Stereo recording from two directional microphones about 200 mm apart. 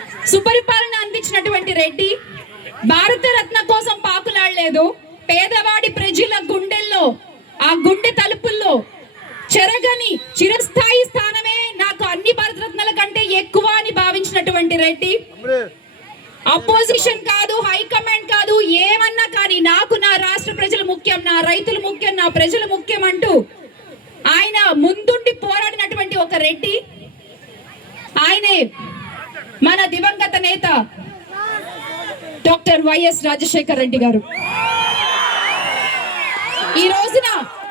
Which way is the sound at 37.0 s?
50° left (ahead or behind).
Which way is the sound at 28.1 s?
55° left (ahead or behind).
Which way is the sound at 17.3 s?
60° left (ahead or behind).